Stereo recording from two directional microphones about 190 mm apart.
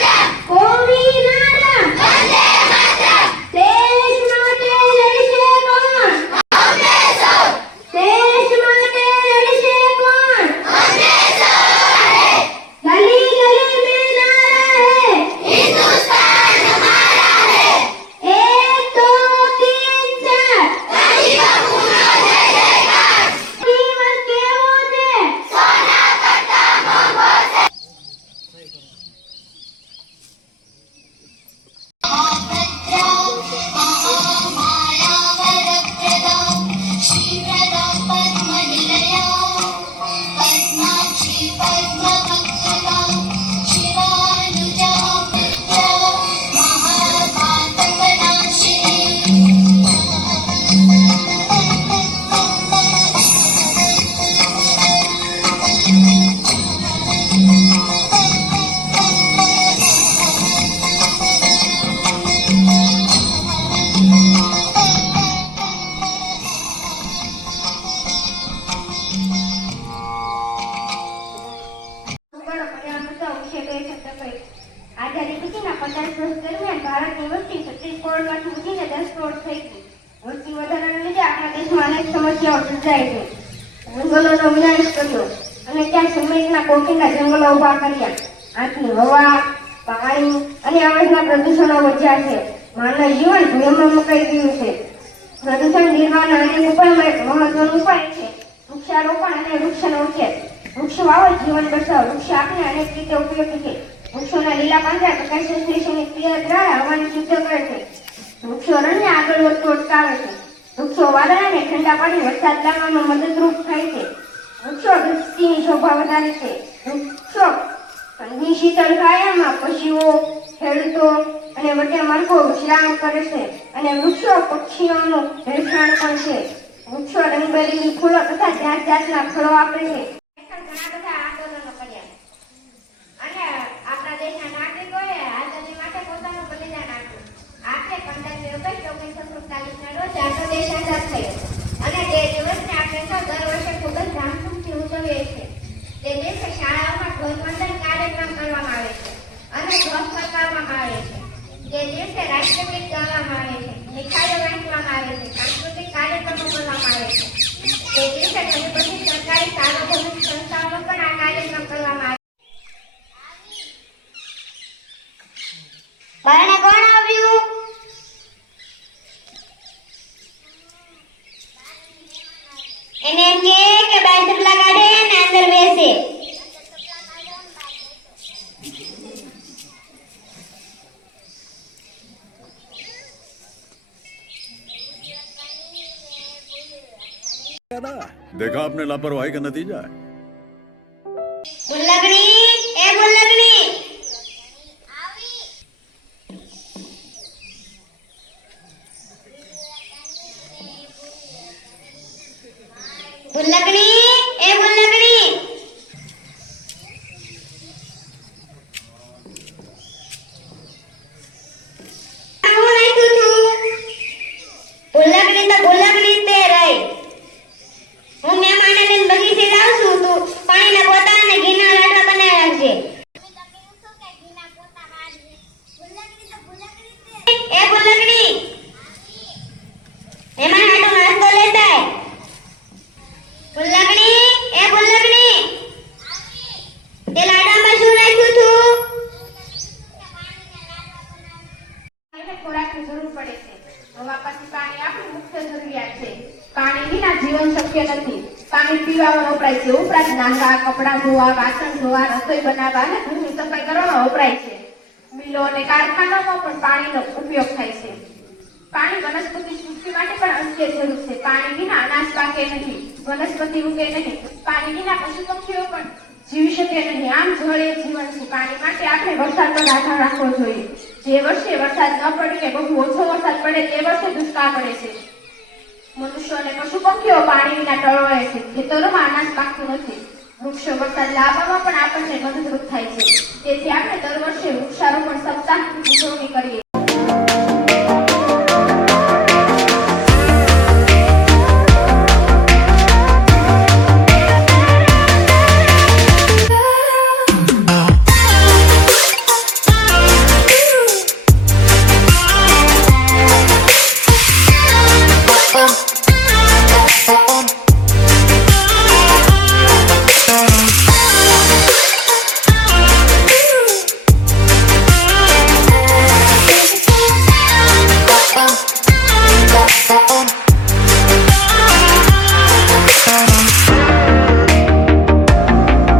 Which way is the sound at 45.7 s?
5° left (ahead or behind).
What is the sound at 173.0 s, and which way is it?
Child singing, 35° left (ahead or behind).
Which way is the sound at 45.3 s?
15° left (ahead or behind).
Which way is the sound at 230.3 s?
35° left (ahead or behind).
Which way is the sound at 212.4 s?
35° left (ahead or behind).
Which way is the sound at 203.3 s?
40° left (ahead or behind).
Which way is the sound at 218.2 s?
35° left (ahead or behind).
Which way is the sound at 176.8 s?
35° right (ahead or behind).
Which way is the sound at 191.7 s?
40° left (ahead or behind).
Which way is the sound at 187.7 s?
Centre (ahead or behind).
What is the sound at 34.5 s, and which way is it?
Music, centre (ahead or behind).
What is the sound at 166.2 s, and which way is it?
A child's voice, 40° left (ahead or behind).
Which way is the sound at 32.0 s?
5° right (ahead or behind).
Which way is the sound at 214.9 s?
40° left (ahead or behind).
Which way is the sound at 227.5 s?
35° left (ahead or behind).